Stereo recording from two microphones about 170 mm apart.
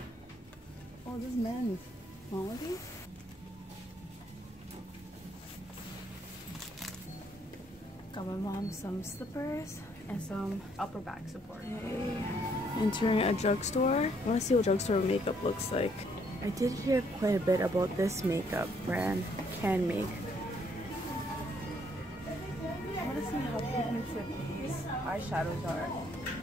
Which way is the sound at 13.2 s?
40° left (ahead or behind).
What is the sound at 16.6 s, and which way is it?
Speech, 20° right (ahead or behind).